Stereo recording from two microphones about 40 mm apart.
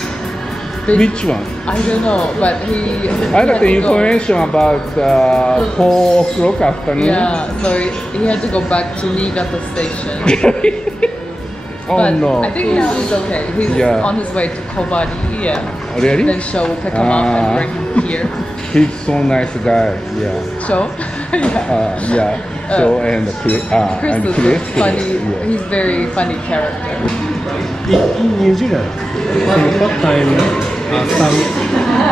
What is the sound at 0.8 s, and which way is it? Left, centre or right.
Speech, left.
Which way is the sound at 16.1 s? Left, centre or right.
Left.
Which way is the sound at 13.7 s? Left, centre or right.
Centre.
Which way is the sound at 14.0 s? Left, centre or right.
Left.